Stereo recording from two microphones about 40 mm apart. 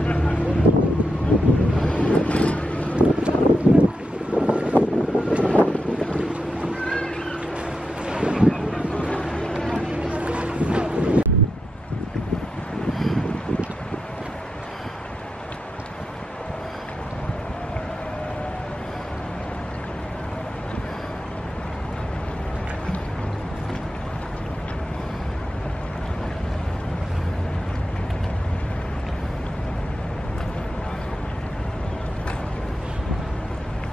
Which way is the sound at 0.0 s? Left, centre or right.
Left.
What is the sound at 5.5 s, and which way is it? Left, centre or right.
Wind noise, left.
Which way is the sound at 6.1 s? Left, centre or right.
Right.